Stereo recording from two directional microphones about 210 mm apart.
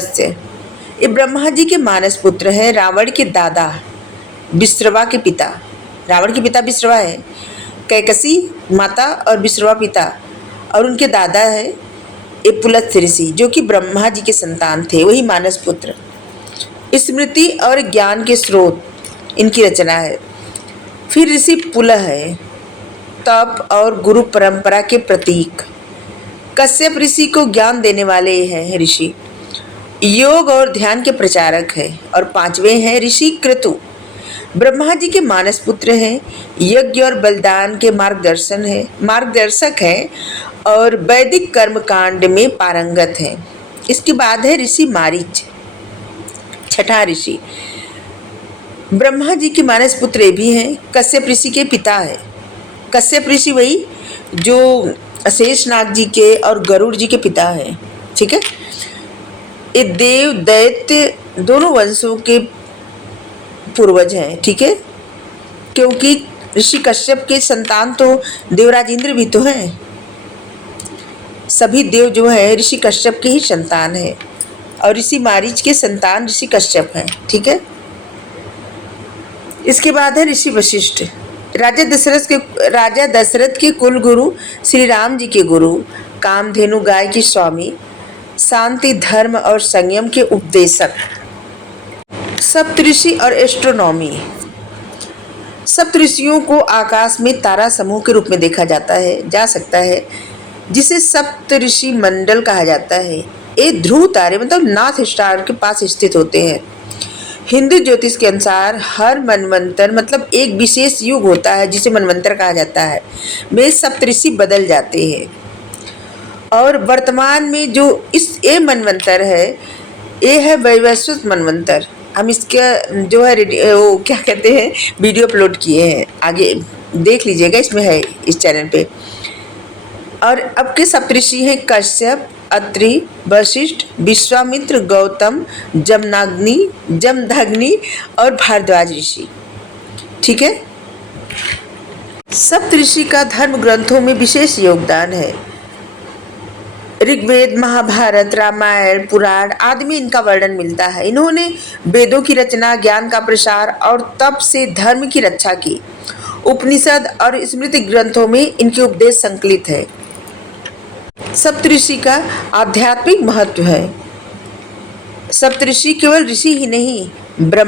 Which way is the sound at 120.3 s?
25° left (ahead or behind).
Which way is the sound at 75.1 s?
25° left (ahead or behind).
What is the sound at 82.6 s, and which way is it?
Speech, 20° left (ahead or behind).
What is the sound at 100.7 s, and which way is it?
A woman's voice, 90° left.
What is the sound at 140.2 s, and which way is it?
A woman's voice, 25° left (ahead or behind).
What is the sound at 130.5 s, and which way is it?
A woman's voice, 25° left (ahead or behind).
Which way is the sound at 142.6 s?
20° left (ahead or behind).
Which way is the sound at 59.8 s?
25° left (ahead or behind).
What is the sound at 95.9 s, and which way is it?
A man's voice, 20° left (ahead or behind).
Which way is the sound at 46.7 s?
25° left (ahead or behind).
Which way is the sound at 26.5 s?
25° left (ahead or behind).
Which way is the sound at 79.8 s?
20° left (ahead or behind).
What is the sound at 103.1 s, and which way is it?
A woman's voice, 90° left.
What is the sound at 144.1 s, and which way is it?
Speech, 20° left (ahead or behind).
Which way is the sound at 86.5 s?
20° left (ahead or behind).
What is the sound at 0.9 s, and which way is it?
A woman's voice, 25° left (ahead or behind).